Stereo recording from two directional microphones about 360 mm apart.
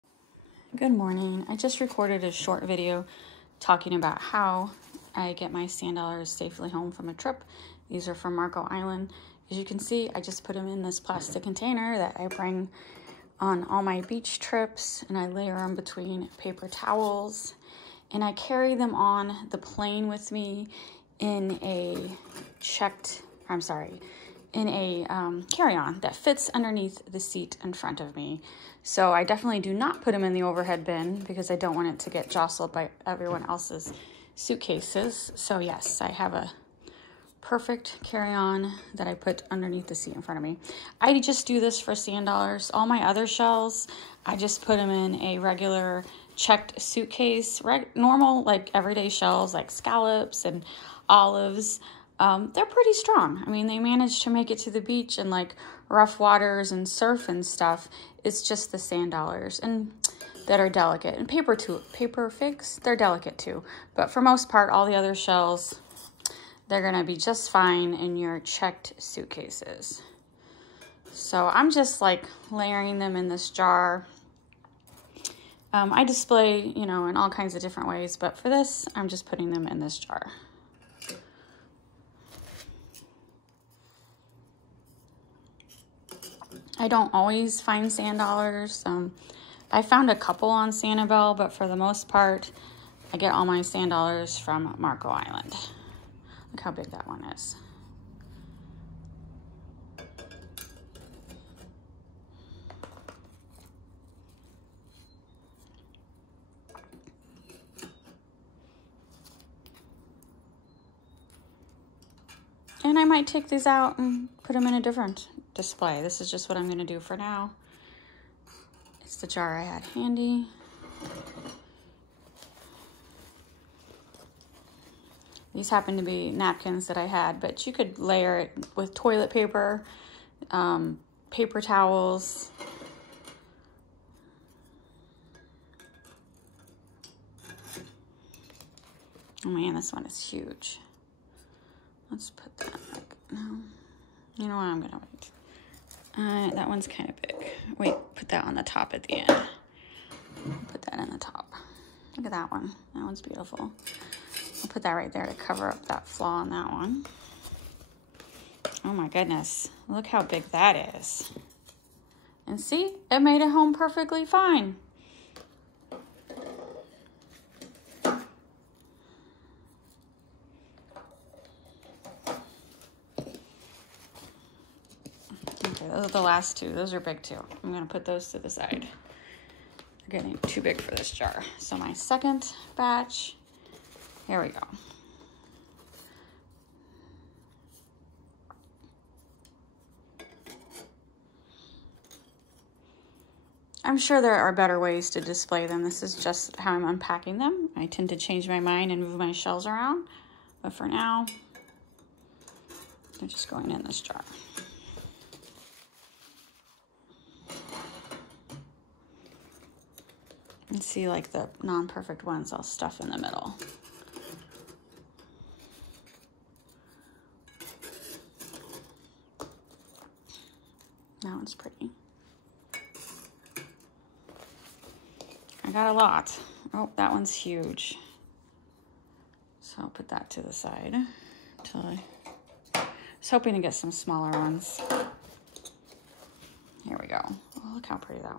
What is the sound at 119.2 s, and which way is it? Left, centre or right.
A woman's voice, centre.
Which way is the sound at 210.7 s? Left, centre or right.
Centre.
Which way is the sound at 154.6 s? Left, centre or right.
Centre.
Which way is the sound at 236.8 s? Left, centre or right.
Centre.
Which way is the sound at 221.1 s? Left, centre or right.
Centre.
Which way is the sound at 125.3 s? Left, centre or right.
Centre.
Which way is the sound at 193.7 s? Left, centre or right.
Centre.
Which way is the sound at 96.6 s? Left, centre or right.
Centre.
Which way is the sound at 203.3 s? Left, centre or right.
Centre.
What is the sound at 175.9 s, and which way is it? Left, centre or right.
Speech, centre.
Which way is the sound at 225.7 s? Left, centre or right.
Centre.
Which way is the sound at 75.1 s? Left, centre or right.
Centre.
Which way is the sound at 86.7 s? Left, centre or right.
Centre.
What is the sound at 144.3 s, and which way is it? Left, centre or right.
A woman's voice, centre.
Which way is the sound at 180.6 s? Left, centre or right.
Centre.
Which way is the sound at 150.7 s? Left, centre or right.
Centre.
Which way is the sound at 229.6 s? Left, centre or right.
Centre.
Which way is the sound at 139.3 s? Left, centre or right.
Centre.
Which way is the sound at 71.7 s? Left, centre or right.
Centre.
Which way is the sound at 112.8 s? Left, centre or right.
Centre.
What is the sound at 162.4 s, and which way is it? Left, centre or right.
A woman's voice, centre.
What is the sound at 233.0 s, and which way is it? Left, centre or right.
A woman's voice, left.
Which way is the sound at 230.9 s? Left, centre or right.
Left.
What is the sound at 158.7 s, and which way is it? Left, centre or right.
A woman's voice, centre.